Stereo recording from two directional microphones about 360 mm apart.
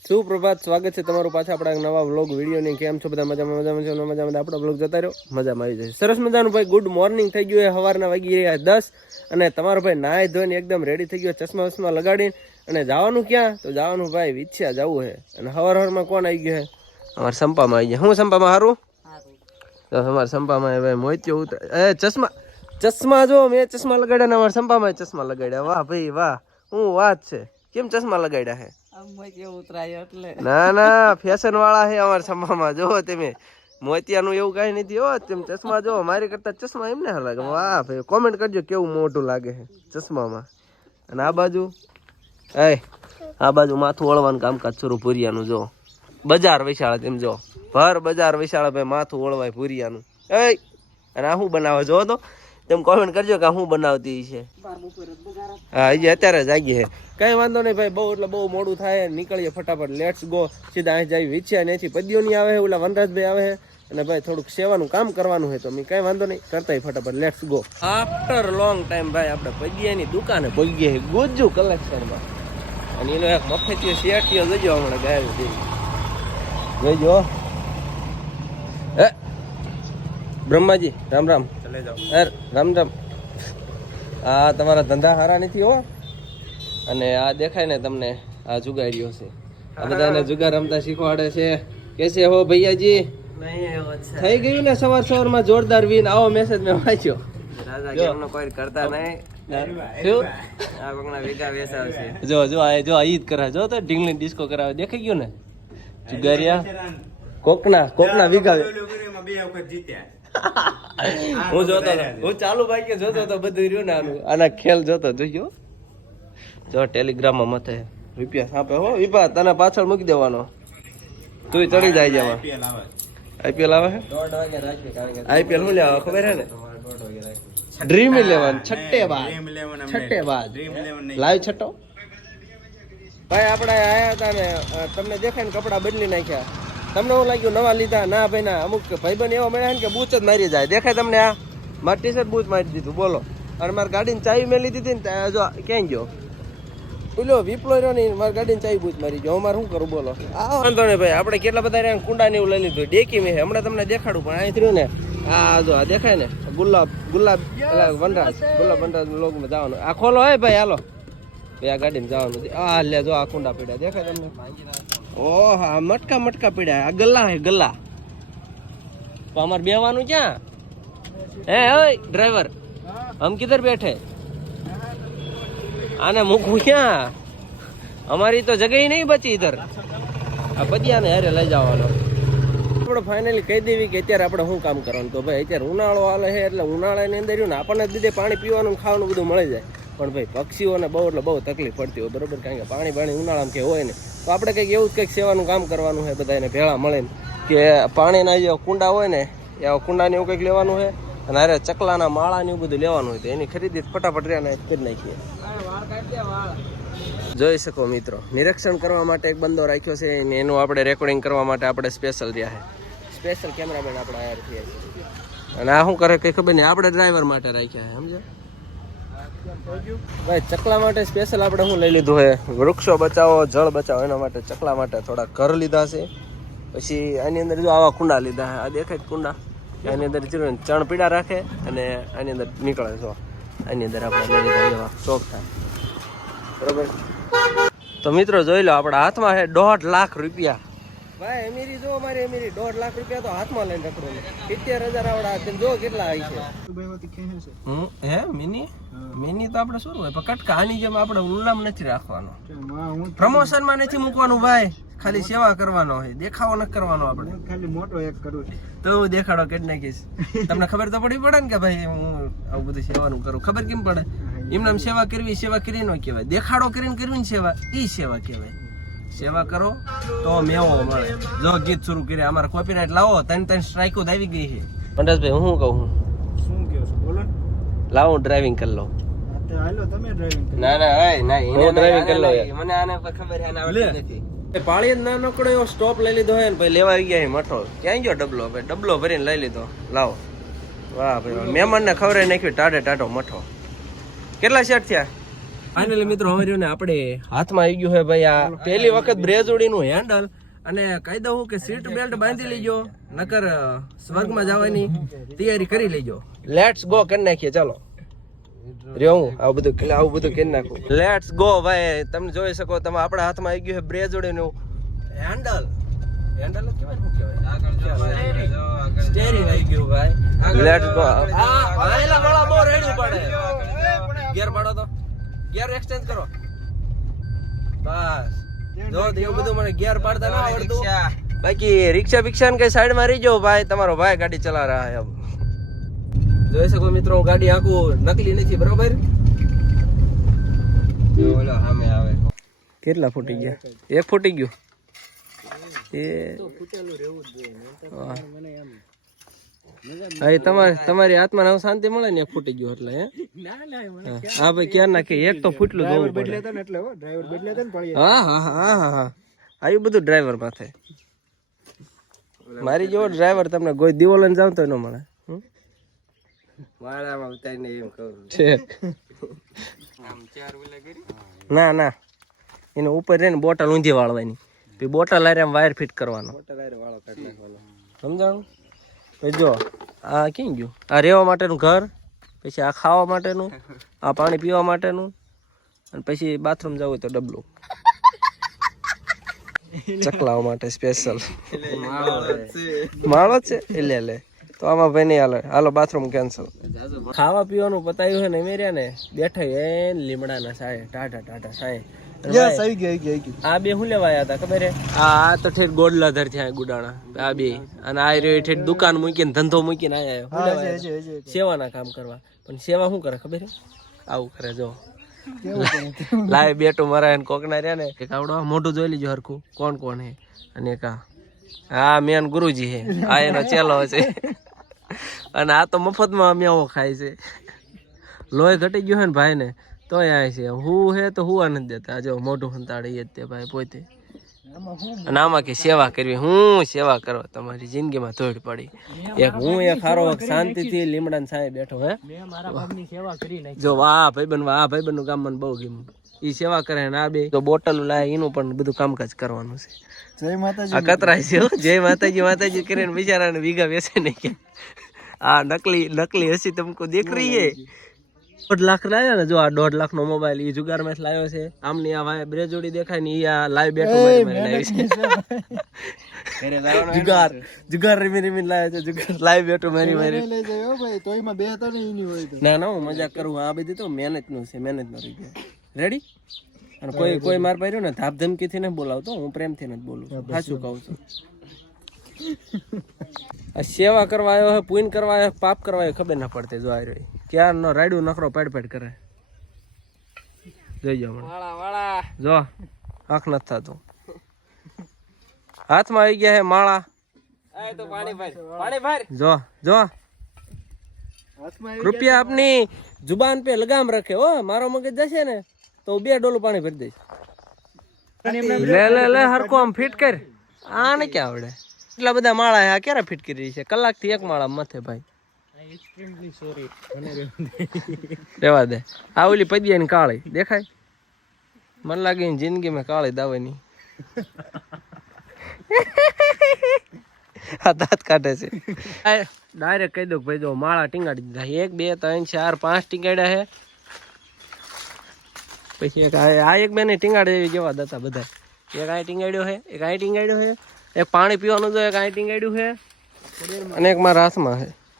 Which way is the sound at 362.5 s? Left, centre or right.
Centre.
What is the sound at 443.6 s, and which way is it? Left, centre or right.
A man's voice, centre.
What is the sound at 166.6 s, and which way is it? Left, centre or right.
Speech, centre.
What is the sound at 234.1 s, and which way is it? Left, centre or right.
Speech, centre.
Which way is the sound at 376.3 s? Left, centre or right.
Right.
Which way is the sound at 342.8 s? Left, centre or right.
Centre.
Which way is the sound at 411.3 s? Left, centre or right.
Centre.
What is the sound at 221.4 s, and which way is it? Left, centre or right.
Speech, right.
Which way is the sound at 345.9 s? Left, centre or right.
Centre.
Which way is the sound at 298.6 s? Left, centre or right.
Centre.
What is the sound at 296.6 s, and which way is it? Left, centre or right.
Speech, centre.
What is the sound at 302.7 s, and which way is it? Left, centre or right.
Speech, left.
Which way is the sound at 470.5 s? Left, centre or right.
Centre.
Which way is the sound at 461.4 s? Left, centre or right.
Centre.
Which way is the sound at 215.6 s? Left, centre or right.
Centre.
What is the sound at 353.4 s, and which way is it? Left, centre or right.
Speech, left.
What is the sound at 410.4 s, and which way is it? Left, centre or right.
Speech, centre.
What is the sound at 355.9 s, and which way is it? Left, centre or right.
Speech, centre.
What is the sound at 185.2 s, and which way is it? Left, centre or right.
Speech, right.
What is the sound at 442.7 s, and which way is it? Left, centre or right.
Speech, centre.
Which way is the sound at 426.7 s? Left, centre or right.
Centre.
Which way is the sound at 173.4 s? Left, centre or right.
Centre.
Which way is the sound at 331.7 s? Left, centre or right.
Centre.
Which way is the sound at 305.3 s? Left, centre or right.
Centre.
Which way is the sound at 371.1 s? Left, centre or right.
Centre.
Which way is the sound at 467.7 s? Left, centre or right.
Centre.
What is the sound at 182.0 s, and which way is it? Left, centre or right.
Vehicle, centre.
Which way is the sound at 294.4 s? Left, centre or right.
Centre.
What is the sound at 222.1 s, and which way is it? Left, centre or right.
Speech, centre.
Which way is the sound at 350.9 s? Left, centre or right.
Centre.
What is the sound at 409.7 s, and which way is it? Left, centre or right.
Speech, centre.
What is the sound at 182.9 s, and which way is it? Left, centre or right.
Speech, right.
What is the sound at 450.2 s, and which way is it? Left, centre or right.
Speech, centre.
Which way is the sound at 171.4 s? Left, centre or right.
Centre.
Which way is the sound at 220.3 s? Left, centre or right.
Centre.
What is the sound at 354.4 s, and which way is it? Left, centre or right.
Speech, centre.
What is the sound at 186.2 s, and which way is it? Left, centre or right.
Speech, right.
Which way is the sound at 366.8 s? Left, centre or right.
Centre.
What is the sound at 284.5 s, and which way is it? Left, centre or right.
Speech, centre.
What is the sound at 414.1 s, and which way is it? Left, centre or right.
Speech, centre.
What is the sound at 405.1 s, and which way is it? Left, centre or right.
Speech, centre.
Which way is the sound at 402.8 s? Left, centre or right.
Centre.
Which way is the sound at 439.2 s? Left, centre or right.
Centre.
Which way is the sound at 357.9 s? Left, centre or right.
Centre.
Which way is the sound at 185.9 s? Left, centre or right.
Centre.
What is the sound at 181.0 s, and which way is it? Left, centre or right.
Speech, centre.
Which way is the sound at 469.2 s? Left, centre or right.
Centre.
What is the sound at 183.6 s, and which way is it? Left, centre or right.
Speech, centre.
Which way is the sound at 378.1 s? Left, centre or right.
Centre.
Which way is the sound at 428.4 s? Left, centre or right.
Centre.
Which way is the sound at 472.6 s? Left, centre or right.
Centre.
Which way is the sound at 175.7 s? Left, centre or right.
Centre.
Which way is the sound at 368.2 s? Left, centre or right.
Centre.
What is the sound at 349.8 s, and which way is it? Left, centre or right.
Speech, left.